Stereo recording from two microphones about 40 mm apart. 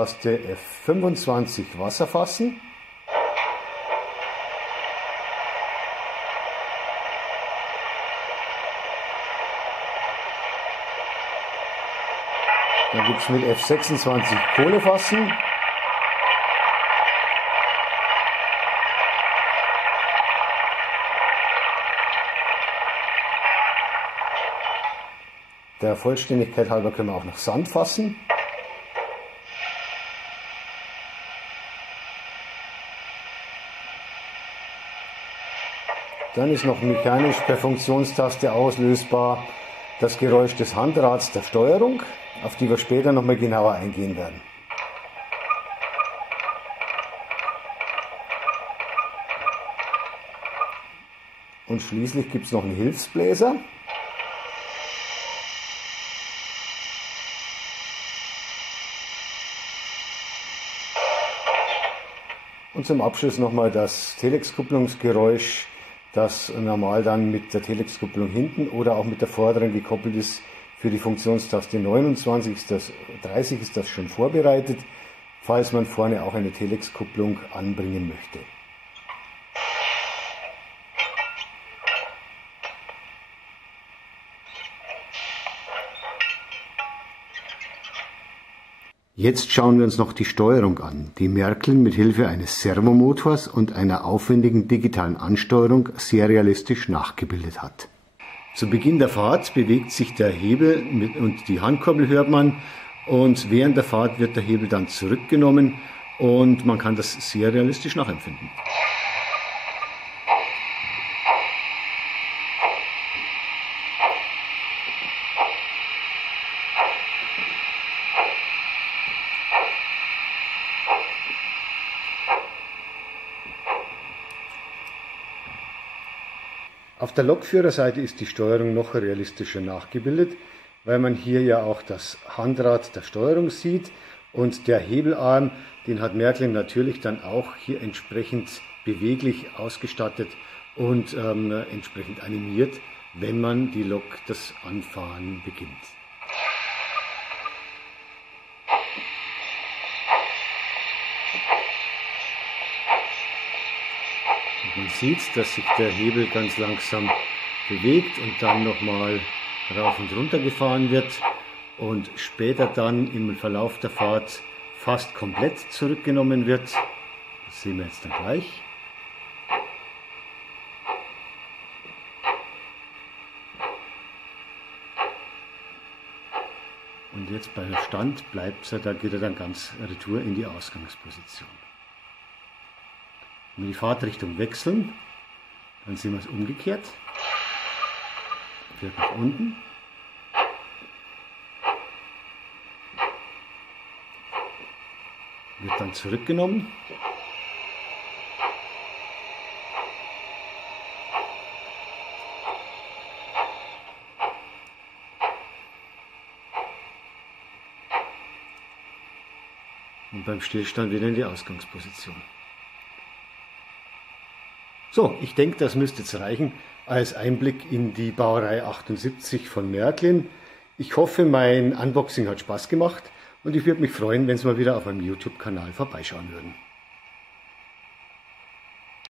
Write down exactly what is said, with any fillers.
Taste F fünfundzwanzig Wasser fassen. Dann gibt es mit F sechsundzwanzig Kohle fassen. Der Vollständigkeit halber können wir auch noch Sand fassen. Dann ist noch mechanisch per Funktionstaste auslösbar das Geräusch des Handrads der Steuerung, auf die wir später nochmal genauer eingehen werden. Und schließlich gibt es noch einen Hilfsbläser. Und zum Abschluss nochmal das Telex-Kupplungsgeräusch, das normal dann mit der Telex-Kupplung hinten oder auch mit der vorderen gekoppelt ist. Für die Funktionstaste neunundzwanzig ist das, dreißig ist das schon vorbereitet, falls man vorne auch eine Telex-Kupplung anbringen möchte. Jetzt schauen wir uns noch die Steuerung an, die Merkel mit Hilfe eines Servomotors und einer aufwendigen digitalen Ansteuerung sehr realistisch nachgebildet hat. Zu Beginn der Fahrt bewegt sich der Hebel mit, und die Handkurbel hört man, und während der Fahrt wird der Hebel dann zurückgenommen und man kann das sehr realistisch nachempfinden. Auf der Lokführerseite ist die Steuerung noch realistischer nachgebildet, weil man hier ja auch das Handrad der Steuerung sieht und der Hebelarm, den hat Märklin natürlich dann auch hier entsprechend beweglich ausgestattet und ähm, entsprechend animiert, wenn man die Lok das Anfahren beginnt. Man sieht, dass sich der Hebel ganz langsam bewegt und dann nochmal rauf und runter gefahren wird und später dann im Verlauf der Fahrt fast komplett zurückgenommen wird. Das sehen wir jetzt dann gleich. Und jetzt bei Stand bleibt er, da geht er dann ganz retour in die Ausgangsposition. Wenn wir die Fahrtrichtung wechseln, dann sehen wir es umgekehrt. Fährt nach unten. Wird dann zurückgenommen. Und beim Stillstand wieder in die Ausgangsposition. So, ich denke, das müsste jetzt reichen als Einblick in die Baureihe achtundsiebzig von Märklin. Ich hoffe, mein Unboxing hat Spaß gemacht und ich würde mich freuen, wenn Sie mal wieder auf meinem YouTube-Kanal vorbeischauen würden.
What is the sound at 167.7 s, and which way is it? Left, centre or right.
Speech, centre.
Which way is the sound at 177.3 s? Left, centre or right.
Centre.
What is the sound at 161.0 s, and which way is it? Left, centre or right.
Speech, centre.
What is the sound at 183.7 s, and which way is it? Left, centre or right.
Speech, centre.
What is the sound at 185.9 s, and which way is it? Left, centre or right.
Speech, centre.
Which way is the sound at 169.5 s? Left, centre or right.
Left.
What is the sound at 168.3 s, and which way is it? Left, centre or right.
Speech, centre.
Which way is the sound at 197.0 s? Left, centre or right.
Centre.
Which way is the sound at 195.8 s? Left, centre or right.
Centre.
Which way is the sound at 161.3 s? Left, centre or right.
Centre.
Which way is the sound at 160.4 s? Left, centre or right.
Left.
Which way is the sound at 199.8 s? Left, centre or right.
Centre.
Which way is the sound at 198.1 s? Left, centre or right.
Centre.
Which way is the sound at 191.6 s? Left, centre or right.
Left.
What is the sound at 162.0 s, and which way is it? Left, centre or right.
Speech, centre.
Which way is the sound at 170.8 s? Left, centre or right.
Left.